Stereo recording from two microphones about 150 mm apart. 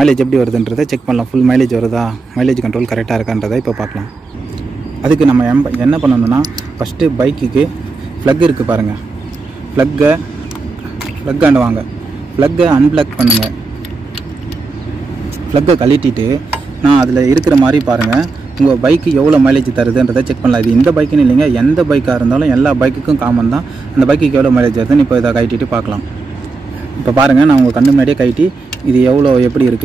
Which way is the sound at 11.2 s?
10° right (ahead or behind).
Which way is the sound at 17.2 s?
25° right (ahead or behind).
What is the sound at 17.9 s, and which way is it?
Speech, 10° right (ahead or behind).